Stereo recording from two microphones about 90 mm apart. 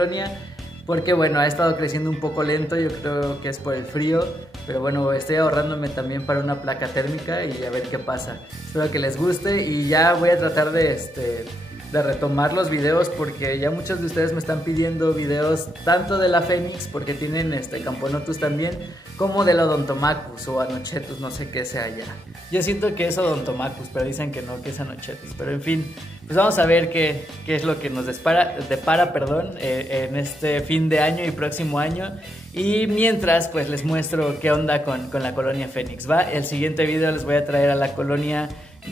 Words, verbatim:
porque bueno, ha estado creciendo un poco lento, yo creo que es por el frío, pero bueno, estoy ahorrándome también para una placa térmica y a ver qué pasa. Espero que les guste y ya voy a tratar de, este, de retomar los videos, porque ya muchos de ustedes me están pidiendo videos tanto de la Fénix, porque tienen este Camponotus también, como de la Odontomachus o Anochetus, no sé qué sea ya. Yo siento que es Odontomachus, pero dicen que no, que es Anochetus, pero en fin, pues vamos a ver qué, qué es lo que nos depara, depara perdón, eh, en este fin de año y próximo año. Y mientras, pues les muestro qué onda con, con la colonia Fénix, ¿va? El siguiente video les voy a traer a la colonia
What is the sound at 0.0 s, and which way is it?
Speech, 50° left (ahead or behind).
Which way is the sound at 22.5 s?
20° left (ahead or behind).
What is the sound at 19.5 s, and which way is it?
Speech, 40° left (ahead or behind).